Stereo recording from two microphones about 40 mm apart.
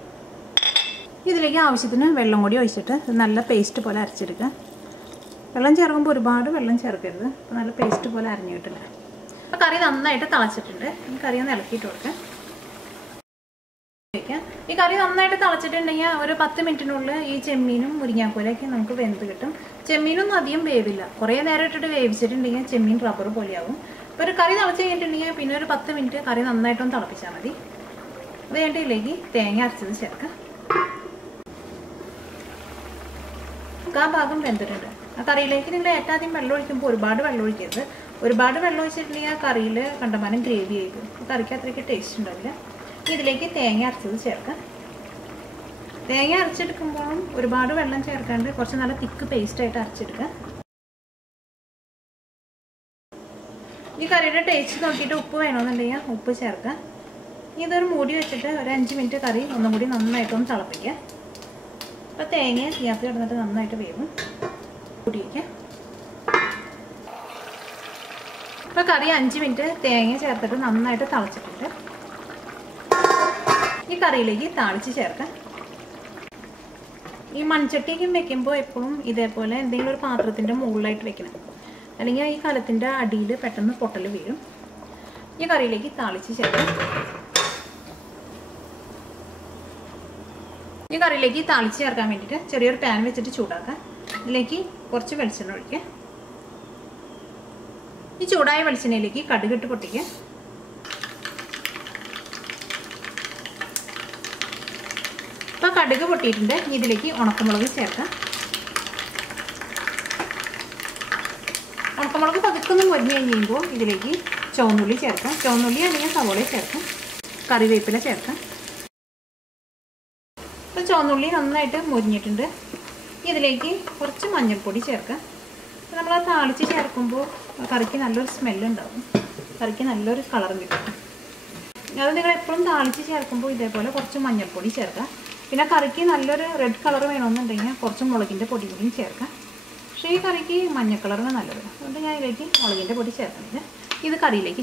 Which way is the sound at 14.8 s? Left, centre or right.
Left.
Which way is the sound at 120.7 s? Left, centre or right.
Left.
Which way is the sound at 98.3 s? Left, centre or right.
Left.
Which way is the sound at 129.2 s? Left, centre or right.
Centre.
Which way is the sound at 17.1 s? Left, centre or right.
Left.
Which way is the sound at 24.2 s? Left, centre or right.
Left.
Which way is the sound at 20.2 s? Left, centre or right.
Left.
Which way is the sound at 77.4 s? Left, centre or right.
Centre.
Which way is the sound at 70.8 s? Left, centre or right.
Left.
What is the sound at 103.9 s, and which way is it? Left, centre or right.
Stir, centre.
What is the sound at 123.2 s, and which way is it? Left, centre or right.
Stir, left.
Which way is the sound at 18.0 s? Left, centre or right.
Centre.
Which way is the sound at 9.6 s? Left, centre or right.
Left.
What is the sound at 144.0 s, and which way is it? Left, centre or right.
A woman's voice, centre.